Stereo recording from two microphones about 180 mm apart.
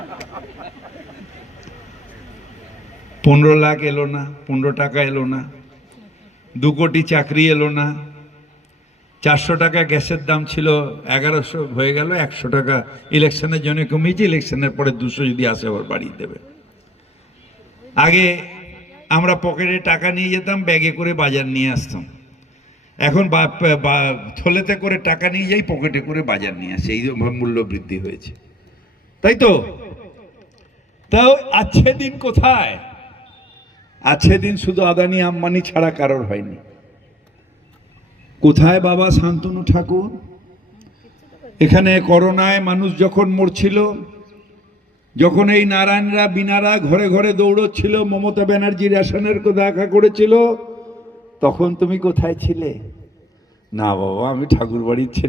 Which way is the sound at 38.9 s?
40° right (ahead or behind).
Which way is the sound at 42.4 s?
45° right (ahead or behind).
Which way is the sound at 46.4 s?
50° right (ahead or behind).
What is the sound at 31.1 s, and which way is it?
A man's voice, 40° left (ahead or behind).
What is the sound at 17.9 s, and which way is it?
A man's voice, 40° left (ahead or behind).